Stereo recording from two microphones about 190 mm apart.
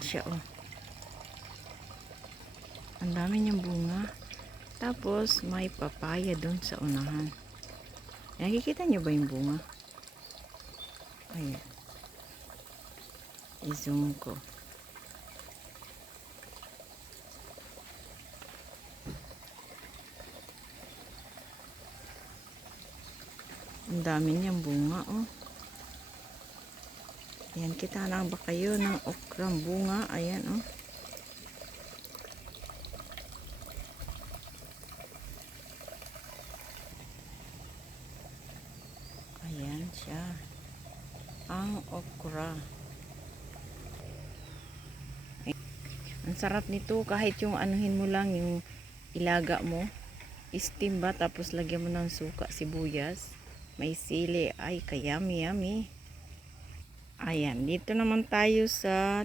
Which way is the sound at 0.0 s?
5° left (ahead or behind).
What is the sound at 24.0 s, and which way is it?
Speech, centre (ahead or behind).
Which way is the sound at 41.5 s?
Centre (ahead or behind).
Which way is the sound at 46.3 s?
5° right (ahead or behind).